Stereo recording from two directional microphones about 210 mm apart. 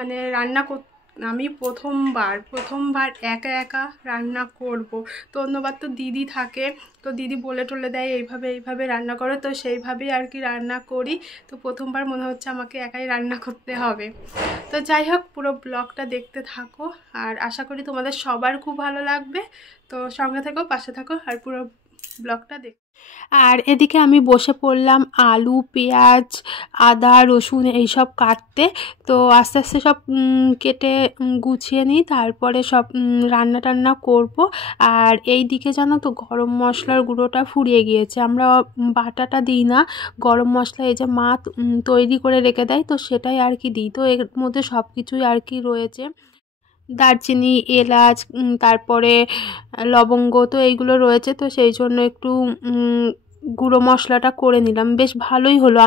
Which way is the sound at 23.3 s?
35° left (ahead or behind).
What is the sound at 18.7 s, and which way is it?
Speech, centre (ahead or behind).